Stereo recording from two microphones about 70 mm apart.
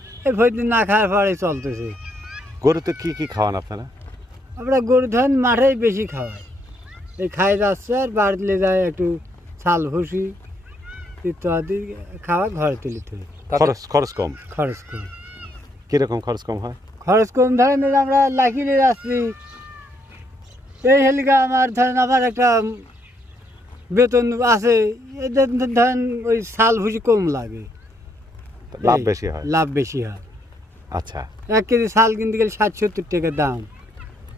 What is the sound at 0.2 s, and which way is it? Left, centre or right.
Speech, right.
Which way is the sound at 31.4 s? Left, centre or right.
Right.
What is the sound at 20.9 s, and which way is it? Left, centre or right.
Speech, right.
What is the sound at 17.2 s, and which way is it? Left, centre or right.
A man's voice, right.